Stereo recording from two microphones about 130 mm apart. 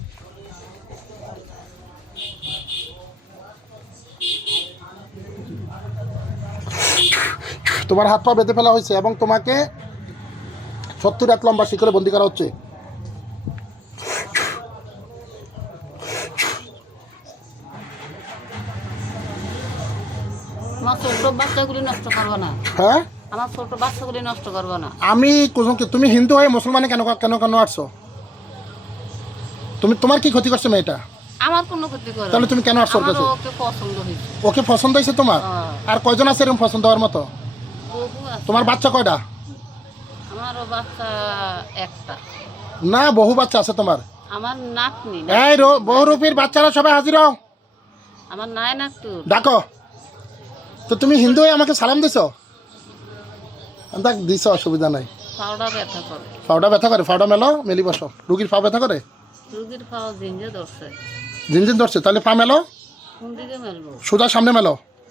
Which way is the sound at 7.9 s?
15° left (ahead or behind).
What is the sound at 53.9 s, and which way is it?
Speech, 25° left (ahead or behind).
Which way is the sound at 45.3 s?
10° left (ahead or behind).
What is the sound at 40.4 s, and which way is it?
A woman's voice, 15° left (ahead or behind).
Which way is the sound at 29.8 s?
15° left (ahead or behind).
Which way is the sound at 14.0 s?
20° left (ahead or behind).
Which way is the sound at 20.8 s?
40° left (ahead or behind).